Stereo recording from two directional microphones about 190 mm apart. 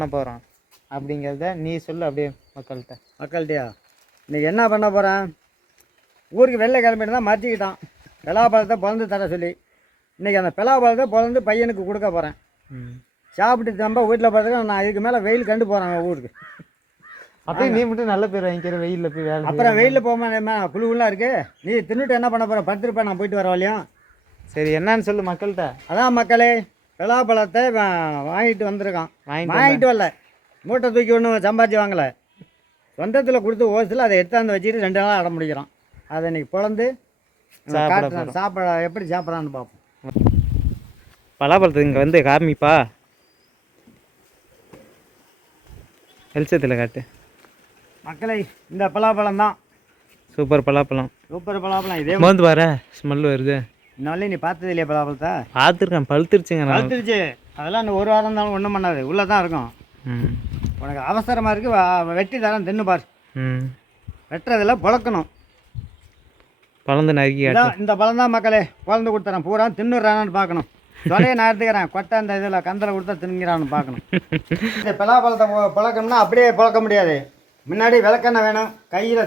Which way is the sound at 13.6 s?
10° left (ahead or behind).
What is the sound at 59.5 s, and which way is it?
Speech, centre (ahead or behind).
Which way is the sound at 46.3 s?
Centre (ahead or behind).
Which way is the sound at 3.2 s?
20° left (ahead or behind).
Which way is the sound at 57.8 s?
10° right (ahead or behind).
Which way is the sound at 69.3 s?
10° left (ahead or behind).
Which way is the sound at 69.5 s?
5° right (ahead or behind).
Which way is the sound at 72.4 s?
10° left (ahead or behind).